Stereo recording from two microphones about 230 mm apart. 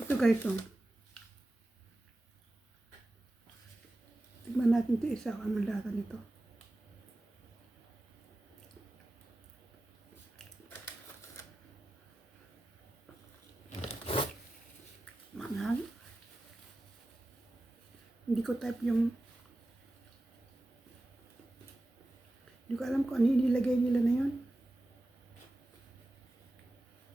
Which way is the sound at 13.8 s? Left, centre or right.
Left.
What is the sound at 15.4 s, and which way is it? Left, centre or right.
Dog, centre.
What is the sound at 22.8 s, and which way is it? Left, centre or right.
Speech, centre.